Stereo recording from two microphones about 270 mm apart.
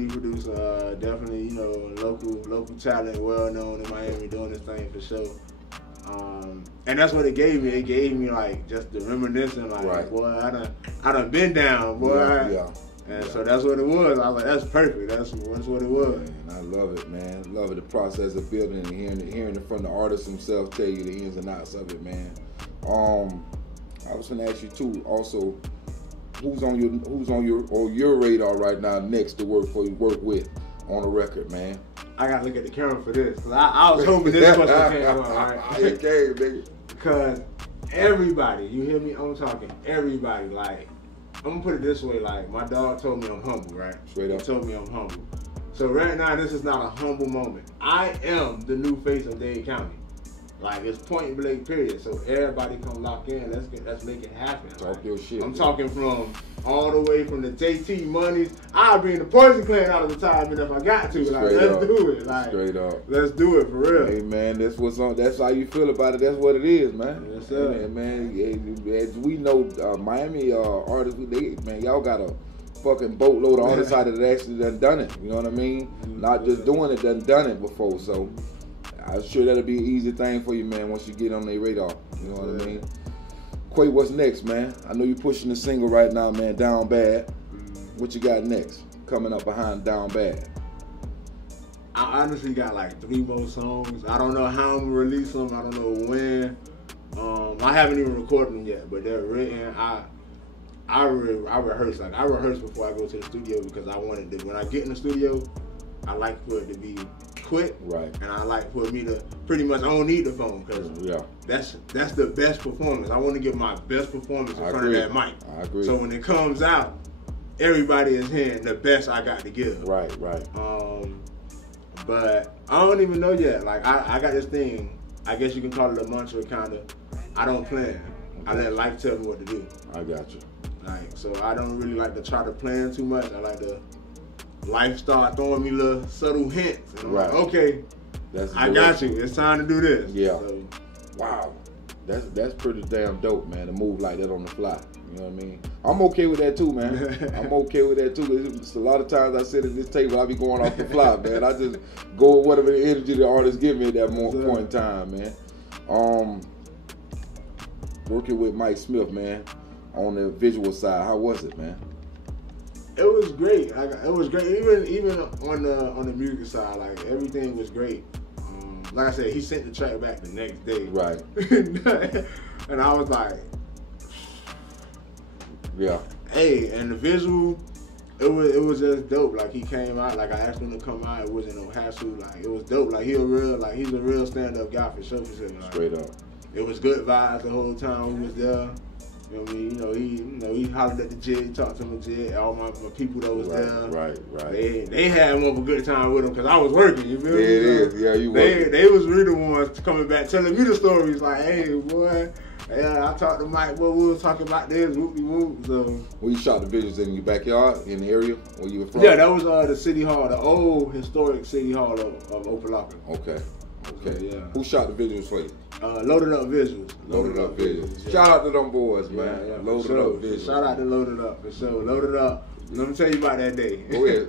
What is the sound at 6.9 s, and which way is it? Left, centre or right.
A man's voice, left.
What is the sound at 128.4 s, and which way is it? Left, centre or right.
Speech, left.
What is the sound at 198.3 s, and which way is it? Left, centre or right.
A man's voice, left.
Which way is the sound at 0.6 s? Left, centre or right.
Left.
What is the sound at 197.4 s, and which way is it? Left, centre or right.
Mantra, right.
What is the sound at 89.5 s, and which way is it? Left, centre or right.
Speech, right.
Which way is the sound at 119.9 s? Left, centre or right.
Right.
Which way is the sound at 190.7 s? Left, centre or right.
Left.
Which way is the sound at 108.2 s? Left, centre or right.
Left.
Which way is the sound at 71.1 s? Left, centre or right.
Centre.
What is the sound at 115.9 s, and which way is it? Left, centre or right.
Speech, left.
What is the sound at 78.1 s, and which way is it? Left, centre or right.
Speech, right.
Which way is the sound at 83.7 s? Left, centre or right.
Right.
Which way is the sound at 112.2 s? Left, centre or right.
Left.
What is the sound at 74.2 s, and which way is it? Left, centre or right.
Speech, right.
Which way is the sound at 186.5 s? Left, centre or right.
Left.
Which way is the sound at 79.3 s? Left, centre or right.
Right.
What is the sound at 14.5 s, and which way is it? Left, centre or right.
Music, left.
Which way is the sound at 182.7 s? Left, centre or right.
Left.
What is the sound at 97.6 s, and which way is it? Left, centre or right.
A man's voice, left.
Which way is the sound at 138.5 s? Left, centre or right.
Left.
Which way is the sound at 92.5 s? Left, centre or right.
Left.